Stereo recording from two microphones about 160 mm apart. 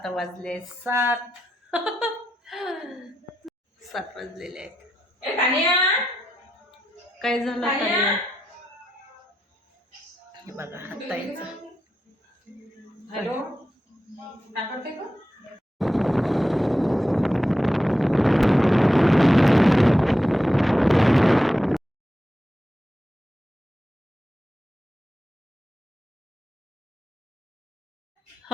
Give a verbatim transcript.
आता वाजले सात सात वाजलेले आहेत. काय झालं तानिया? हे बघा हातायचं. हॅलो काय करते का?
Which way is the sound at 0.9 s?
15° right (ahead or behind).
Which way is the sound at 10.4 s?
15° right (ahead or behind).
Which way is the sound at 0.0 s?
5° left (ahead or behind).